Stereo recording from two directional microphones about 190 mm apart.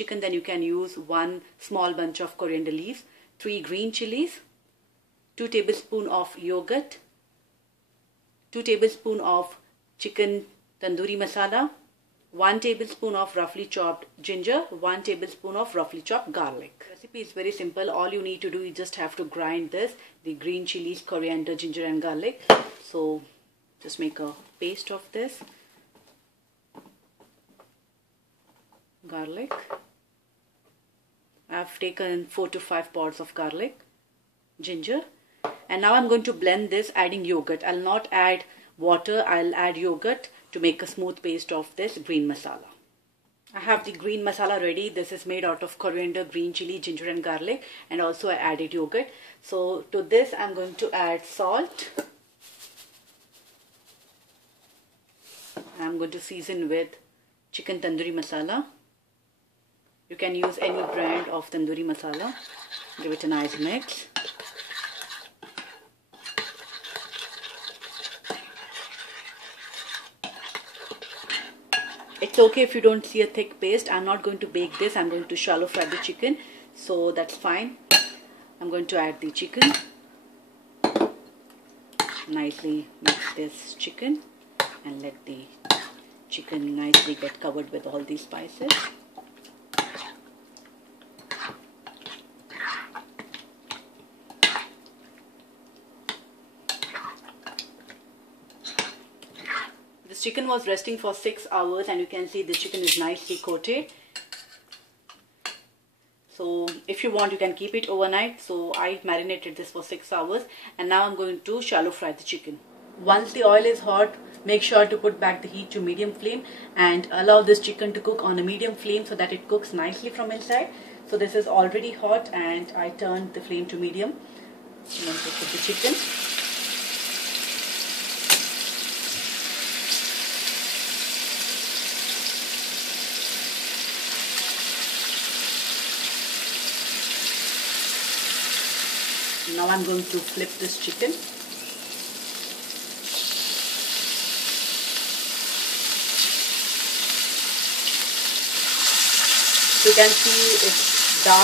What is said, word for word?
chicken, then you can use one small bunch of coriander leaves, three green chilies, two tablespoons of yogurt, two tablespoons of chicken tandoori masala, one tablespoon of roughly chopped ginger, one tablespoon of roughly chopped garlic. The recipe is very simple. All you need to do is just have to grind this, the green chilies, coriander, ginger and garlic. So just make a paste of this. Garlic. I've taken four to five pods of garlic, ginger, and now I'm going to blend this adding yogurt. I'll not add water, I'll add yogurt to make a smooth paste of this green masala. I have the green masala ready. This is made out of coriander, green chili, ginger and garlic, and also I added yogurt. So to this I'm going to add salt. I'm going to season with chicken tandoori masala. You can use any brand of tandoori masala. Give it a nice mix. It's okay if you don't see a thick paste. I'm not going to bake this. I'm going to shallow fry the chicken. So that's fine. I'm going to add the chicken. Nicely mix this chicken and let the chicken nicely get covered with all these spices. This chicken was resting for six hours and you can see the chicken is nicely coated. So if you want, you can keep it overnight. So I marinated this for six hours and now I'm going to shallow fry the chicken. Once the oil is hot, make sure to put back the heat to medium flame and allow this chicken to cook on a medium flame so that it cooks nicely from inside. So this is already hot and I turned the flame to medium. I'm going to put the chicken. Now I'm going to flip this chicken. So you can see it's dark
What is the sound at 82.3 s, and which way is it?
Speech, 45° right (ahead or behind).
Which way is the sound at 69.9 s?
5° right (ahead or behind).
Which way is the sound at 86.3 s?
40° right (ahead or behind).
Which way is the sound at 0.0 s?
45° right (ahead or behind).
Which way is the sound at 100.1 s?
40° right (ahead or behind).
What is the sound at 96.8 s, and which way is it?
Stir, 5° right (ahead or behind).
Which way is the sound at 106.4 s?
40° right (ahead or behind).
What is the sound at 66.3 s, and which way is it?
Stir, 5° right (ahead or behind).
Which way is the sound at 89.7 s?
5° right (ahead or behind).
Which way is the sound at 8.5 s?
45° right (ahead or behind).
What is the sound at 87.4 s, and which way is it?
Speech, 40° right (ahead or behind).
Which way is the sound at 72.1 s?
40° right (ahead or behind).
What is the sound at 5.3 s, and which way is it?
Speech, 45° right (ahead or behind).